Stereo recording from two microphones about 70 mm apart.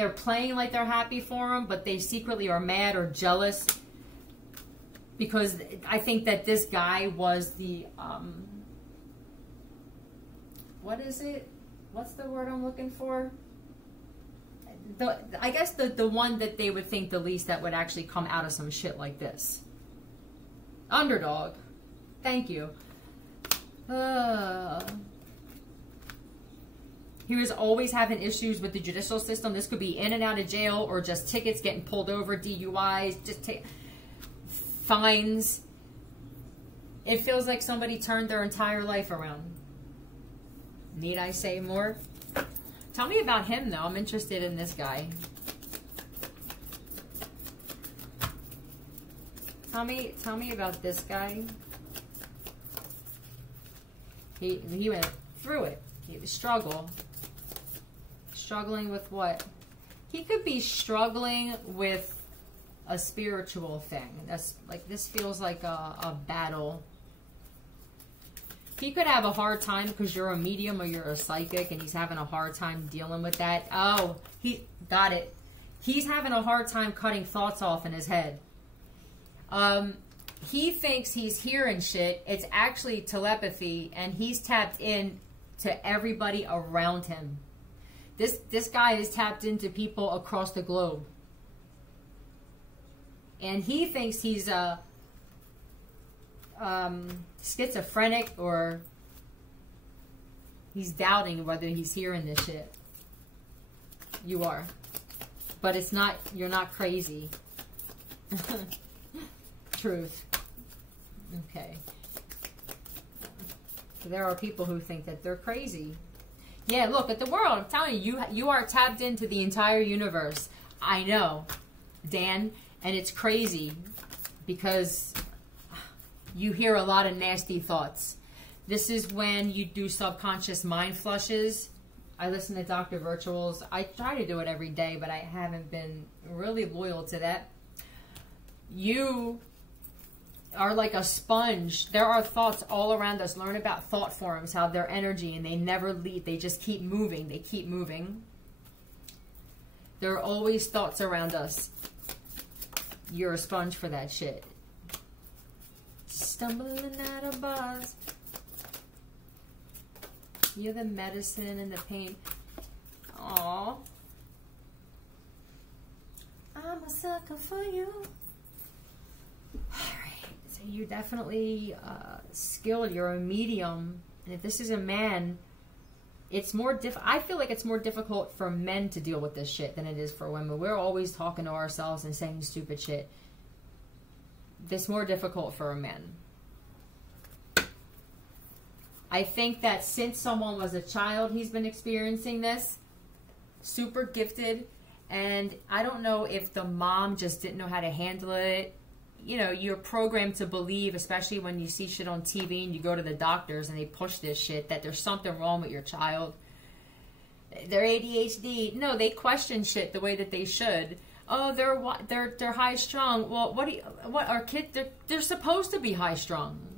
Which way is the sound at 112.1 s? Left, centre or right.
Left.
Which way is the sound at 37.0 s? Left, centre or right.
Left.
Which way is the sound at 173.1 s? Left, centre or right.
Left.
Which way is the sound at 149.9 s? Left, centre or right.
Left.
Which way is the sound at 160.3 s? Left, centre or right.
Centre.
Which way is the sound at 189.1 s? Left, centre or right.
Left.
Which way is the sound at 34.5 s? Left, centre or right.
Left.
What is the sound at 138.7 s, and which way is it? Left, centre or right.
Speech, left.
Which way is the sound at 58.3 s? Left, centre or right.
Centre.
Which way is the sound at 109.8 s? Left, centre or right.
Centre.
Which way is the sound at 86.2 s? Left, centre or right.
Left.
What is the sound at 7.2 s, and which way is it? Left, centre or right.
Speech, left.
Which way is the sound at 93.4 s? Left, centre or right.
Centre.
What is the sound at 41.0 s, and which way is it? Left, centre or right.
A woman's voice, left.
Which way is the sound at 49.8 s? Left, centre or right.
Left.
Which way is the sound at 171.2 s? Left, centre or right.
Left.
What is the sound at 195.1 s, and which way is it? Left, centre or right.
Speech, left.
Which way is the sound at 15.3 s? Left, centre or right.
Left.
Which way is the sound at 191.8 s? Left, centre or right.
Centre.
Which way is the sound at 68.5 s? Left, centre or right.
Left.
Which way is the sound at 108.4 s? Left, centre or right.
Left.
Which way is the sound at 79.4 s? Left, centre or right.
Left.